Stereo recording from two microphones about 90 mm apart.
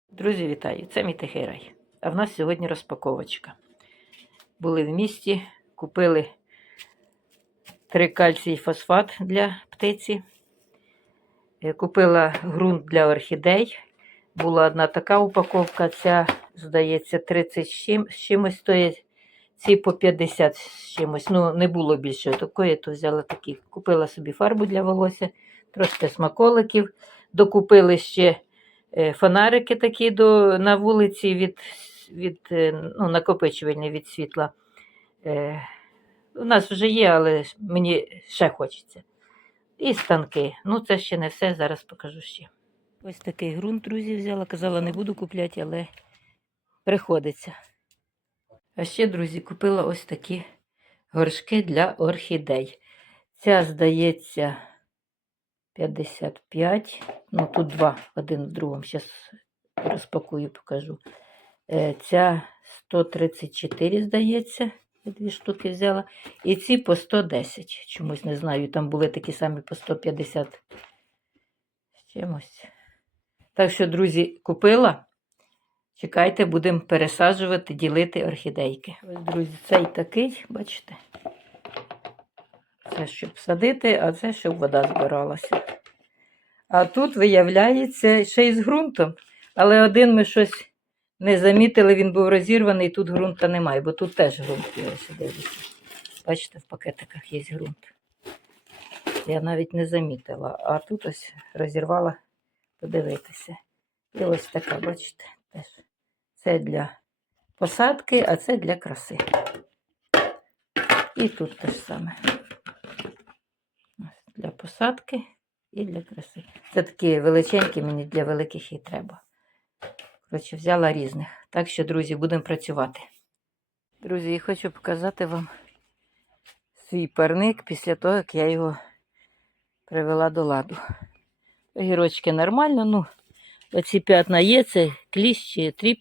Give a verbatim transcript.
Друзі, вітаю! Це мій тихий рай. А в нас сьогодні розпаковочка. Були в місті, купили три кальцій фосфат для птиці. Купила ґрунт для орхідей. Була одна така упаковка, ця, здається, тридцять з чимось стоїть, ці по п'ятдесят з чимось. Ну, не було більше такої, то взяла такі. Купила собі фарбу для волосся, трошки смаколиків. Докупили ще фонарики такі до, на вулиці від, від ну, накопичувальні від світла. Е, у нас вже є, але мені ще хочеться. І станки. Ну, це ще не все, зараз покажу ще. Ось такий ґрунт, друзі, взяла. Казала, не буду купляти, але приходиться. А ще, друзі, купила ось такі горшки для орхідей. Ця, здається, п'ятдесят п'ять. Ну, тут два, один в другому. Зараз розпакую, покажу. Ця сто тридцять чотири, здається. Я дві штуки взяла. І ці по сто десять. Чомусь не знаю, там були такі самі по сто п'ятдесят з чимось. Так що, друзі, купила. Чекайте, будемо пересаджувати, ділити орхідейки. Ось, друзі, цей такий, бачите? Це, щоб садити, а це, щоб вода збиралася. А тут, виявляється, ще й з ґрунтом. Але один ми щось не замітили, він був розірваний, тут ґрунта немає, бо тут теж ґрунт є, ось дивіться. Бачите, в пакетиках є ґрунт. Я навіть не замітила, а тут ось розірвала, подивитися. І ось така, бачите, теж. Це для посадки, а це для краси. І тут те ж саме. Ось для посадки і для краси. Це такі величенькі, мені для великих і треба. Коротше, взяла різних. Так що, друзі, будемо працювати. Друзі, я хочу показати вам свій парник після того, як я його привела до ладу. Огірочки нормально, ну, оці п'ятна є, це кліщ чи тріп.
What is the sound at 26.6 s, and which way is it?
Speech, 25° left (ahead or behind).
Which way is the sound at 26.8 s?
15° left (ahead or behind).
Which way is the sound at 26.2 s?
40° left (ahead or behind).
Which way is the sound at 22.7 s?
Centre (ahead or behind).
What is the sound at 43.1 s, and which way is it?
Speech, 5° left (ahead or behind).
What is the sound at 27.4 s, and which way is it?
Speech, 5° left (ahead or behind).